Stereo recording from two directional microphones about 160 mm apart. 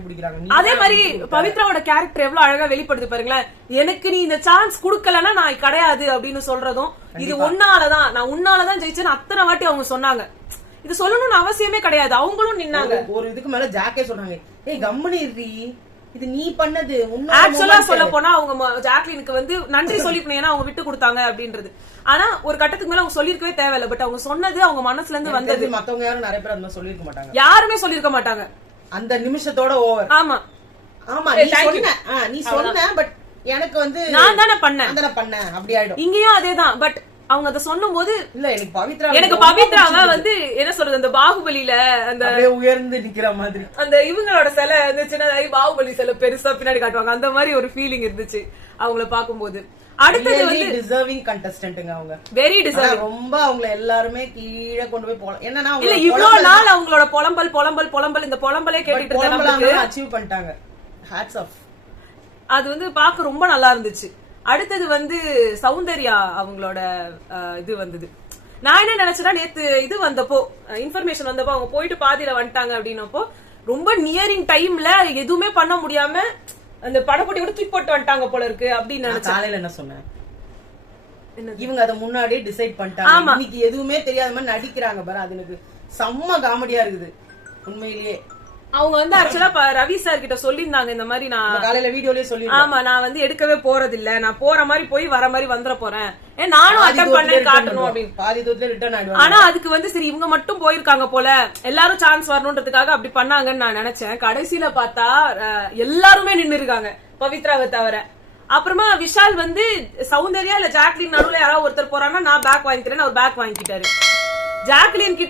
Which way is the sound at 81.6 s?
20° right (ahead or behind).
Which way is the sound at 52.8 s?
25° right (ahead or behind).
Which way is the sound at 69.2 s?
15° left (ahead or behind).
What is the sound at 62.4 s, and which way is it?
A woman's voice, 10° left (ahead or behind).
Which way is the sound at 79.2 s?
20° right (ahead or behind).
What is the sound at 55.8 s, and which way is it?
A woman's voice, 10° left (ahead or behind).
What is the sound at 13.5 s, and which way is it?
A woman's voice, 20° right (ahead or behind).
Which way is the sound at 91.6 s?
20° right (ahead or behind).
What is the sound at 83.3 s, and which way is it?
A woman's voice, 20° right (ahead or behind).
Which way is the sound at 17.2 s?
15° left (ahead or behind).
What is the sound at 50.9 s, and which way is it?
Speech, 20° right (ahead or behind).